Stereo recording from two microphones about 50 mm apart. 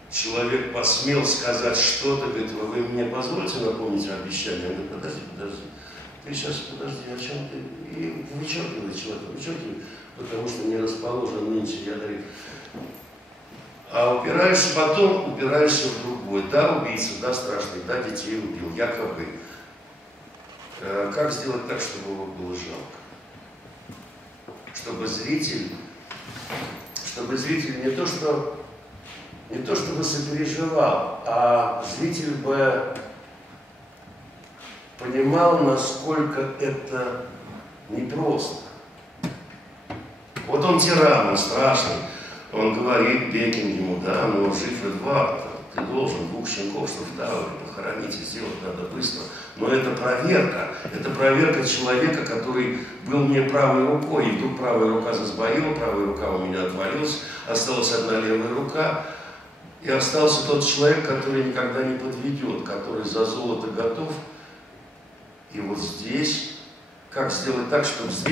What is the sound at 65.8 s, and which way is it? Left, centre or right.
A man's voice, right.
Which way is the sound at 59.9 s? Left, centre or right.
Right.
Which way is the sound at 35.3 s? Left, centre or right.
Centre.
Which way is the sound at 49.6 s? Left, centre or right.
Right.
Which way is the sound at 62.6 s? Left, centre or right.
Right.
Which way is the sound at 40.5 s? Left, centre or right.
Right.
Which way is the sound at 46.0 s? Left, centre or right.
Right.